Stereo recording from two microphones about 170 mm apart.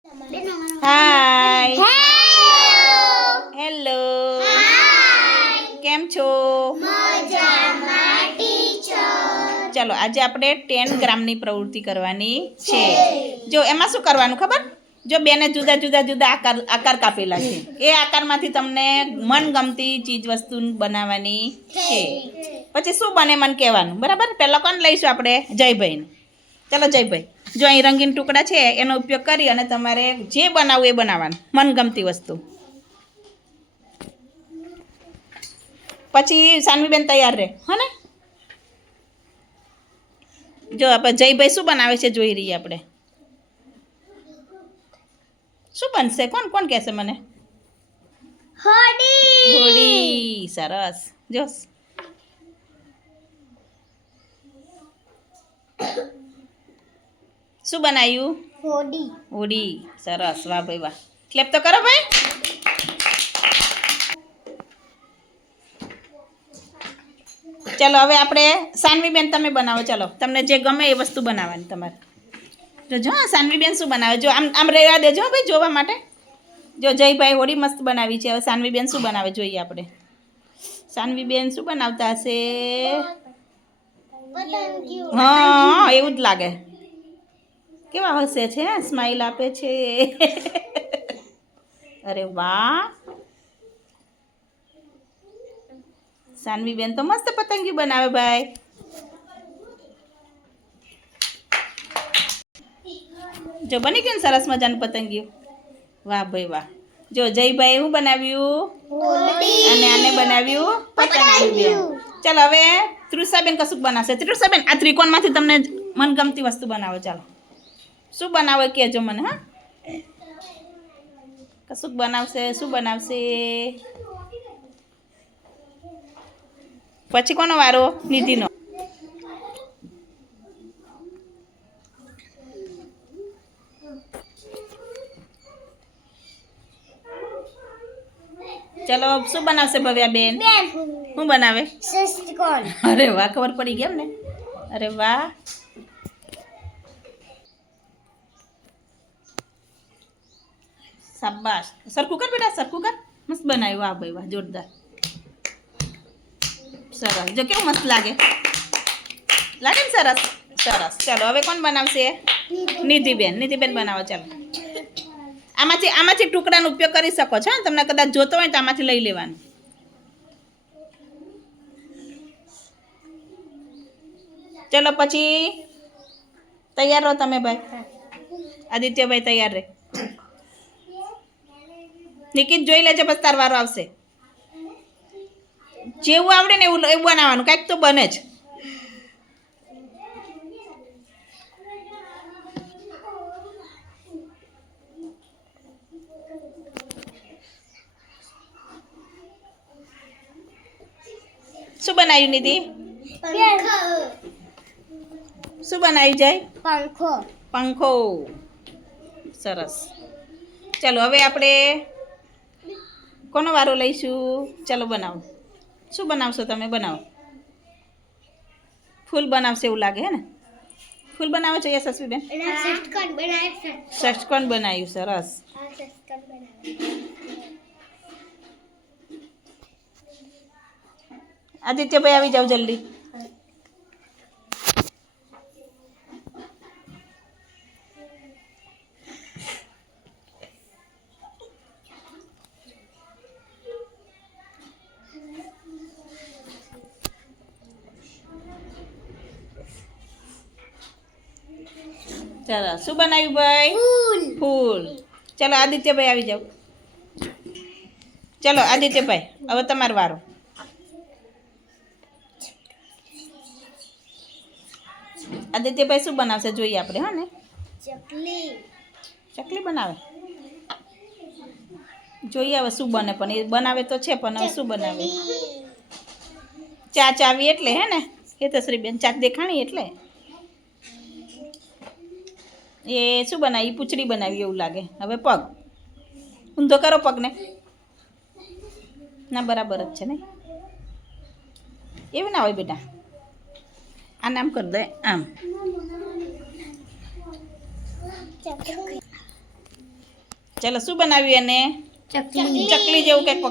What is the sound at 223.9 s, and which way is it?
A woman's voice, 10° left (ahead or behind).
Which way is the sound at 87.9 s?
10° left (ahead or behind).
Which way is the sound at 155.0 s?
70° right (ahead or behind).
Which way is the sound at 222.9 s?
75° right (ahead or behind).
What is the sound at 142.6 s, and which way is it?
A woman's voice, 5° left (ahead or behind).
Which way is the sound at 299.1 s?
15° right (ahead or behind).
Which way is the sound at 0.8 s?
5° left (ahead or behind).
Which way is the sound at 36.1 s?
10° left (ahead or behind).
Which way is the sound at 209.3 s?
Centre (ahead or behind).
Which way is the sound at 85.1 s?
5° left (ahead or behind).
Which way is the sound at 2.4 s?
Centre (ahead or behind).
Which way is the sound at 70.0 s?
5° left (ahead or behind).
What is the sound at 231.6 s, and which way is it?
A woman's voice, 10° right (ahead or behind).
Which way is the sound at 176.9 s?
5° right (ahead or behind).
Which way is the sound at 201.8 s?
5° left (ahead or behind).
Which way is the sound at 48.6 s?
85° left.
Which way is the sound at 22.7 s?
10° left (ahead or behind).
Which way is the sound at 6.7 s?
90° left.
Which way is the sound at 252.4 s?
10° left (ahead or behind).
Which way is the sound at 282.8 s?
5° left (ahead or behind).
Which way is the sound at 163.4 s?
10° left (ahead or behind).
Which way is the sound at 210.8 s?
Centre (ahead or behind).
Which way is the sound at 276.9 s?
5° left (ahead or behind).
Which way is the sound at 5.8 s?
5° right (ahead or behind).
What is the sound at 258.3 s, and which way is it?
A woman's voice, centre (ahead or behind).